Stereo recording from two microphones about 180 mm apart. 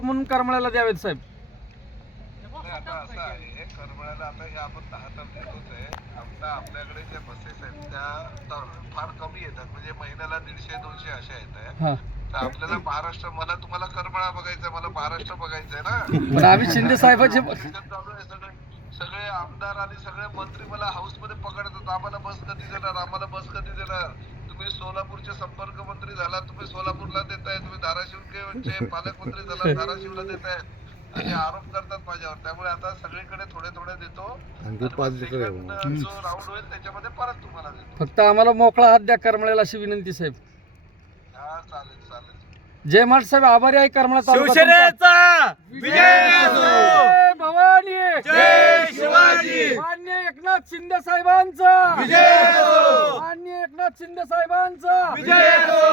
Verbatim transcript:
म्हणून करमाळ्याला द्यावेत साहेब. आता असं आहे, करमाळ्याला आता हे आपण दहा टन देतोच आहे. आता आपल्याकडे ज्या बसेस आहेत त्या फार कमी येतात, म्हणजे महिन्याला दीडशे दोनशे अशा येत आहे. तर आपल्याला महाराष्ट्र, मला तुम्हाला करमाळा बघायचंय, मला महाराष्ट्र बघायचंय ना. आम्ही शिंदे साहेबांचे सगळे आमदार आणि सगळे मंत्री मला हाऊस मध्ये पकडतात, आम्हाला बस कधी देणार, आम्हाला बस कधी देणार. तुम्ही सोलापूरचे संपर्क मंत्री झाला, तुम्ही सोलापूरला देताय. तुम्ही धाराशिवचे पालकमंत्री झाला, धाराशिवला देताय आणि आरोप करतात माझ्यावर. त्यामुळे आता सगळीकडे थोडे थोडे देतो. जो राऊंड होईल त्याच्यामध्ये परत तुम्हाला देतो. फक्त आम्हाला मोकळा हात द्या करमाळ्याला अशी विनंती साहेब. हा चालेल चालेल. जय महाराज साहेब, आभारी आहे करमाळा तालुका. भवानी जय शिवाजी. मान्य एकनाथ शिंदे साहेबांचा विजय. मान्य एकनाथ शिंदे साहेबांचा विजय.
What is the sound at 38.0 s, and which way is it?
Speech, 55° right (ahead or behind).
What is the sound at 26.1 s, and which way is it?
A man's voice, centre (ahead or behind).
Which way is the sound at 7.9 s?
10° left (ahead or behind).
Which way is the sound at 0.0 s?
Centre (ahead or behind).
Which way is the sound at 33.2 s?
Centre (ahead or behind).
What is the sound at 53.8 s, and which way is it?
Battle cry, 5° left (ahead or behind).